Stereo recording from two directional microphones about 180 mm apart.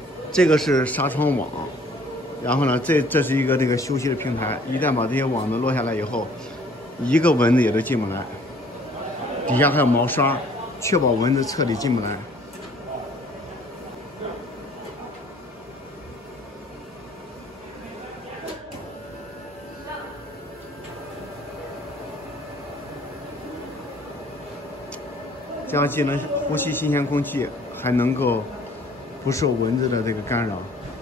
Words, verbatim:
这个是纱窗网，然后呢，这这是一个那个休息的平台。一旦把这些网子落下来以后，一个蚊子也都进不来。底下还有毛刷，确保蚊子彻底进不来。这样既能呼吸新鲜空气，还能够不受蚊子的这个干扰。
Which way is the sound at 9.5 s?
10° left (ahead or behind).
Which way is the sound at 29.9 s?
15° left (ahead or behind).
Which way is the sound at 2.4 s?
10° left (ahead or behind).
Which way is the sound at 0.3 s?
5° left (ahead or behind).